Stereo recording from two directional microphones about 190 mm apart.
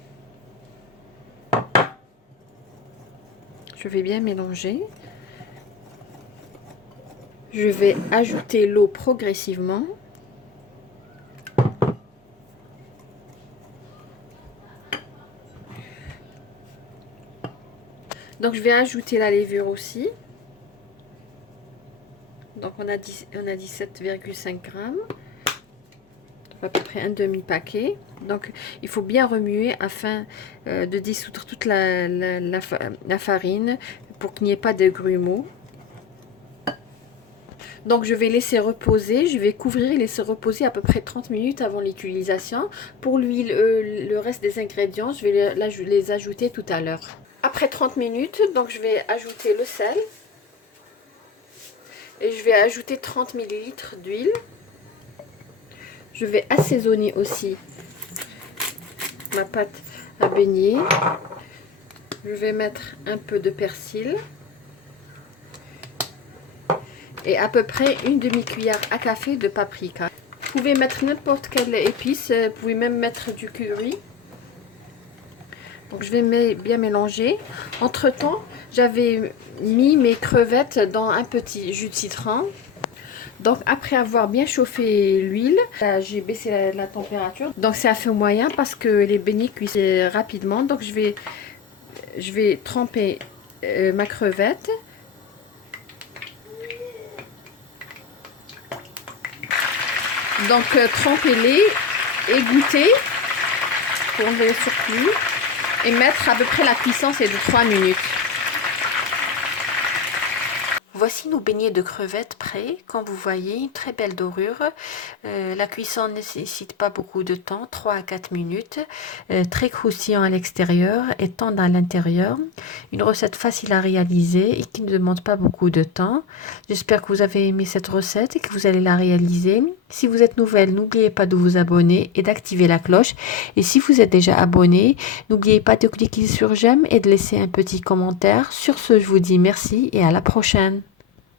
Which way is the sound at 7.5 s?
40° left (ahead or behind).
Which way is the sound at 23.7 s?
60° left (ahead or behind).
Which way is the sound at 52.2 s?
50° left (ahead or behind).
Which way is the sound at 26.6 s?
40° left (ahead or behind).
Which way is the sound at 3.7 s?
60° left (ahead or behind).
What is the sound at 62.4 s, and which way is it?
A woman's voice, 55° left (ahead or behind).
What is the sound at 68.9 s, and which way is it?
A woman's voice, 55° left (ahead or behind).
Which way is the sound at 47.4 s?
50° left (ahead or behind).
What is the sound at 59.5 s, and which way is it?
Speech, 50° left (ahead or behind).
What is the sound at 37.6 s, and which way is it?
Speech, 50° left (ahead or behind).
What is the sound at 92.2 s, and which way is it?
Speech, 55° left (ahead or behind).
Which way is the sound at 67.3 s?
50° left (ahead or behind).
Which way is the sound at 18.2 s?
50° left (ahead or behind).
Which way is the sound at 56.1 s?
45° left (ahead or behind).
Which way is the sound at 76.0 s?
60° left (ahead or behind).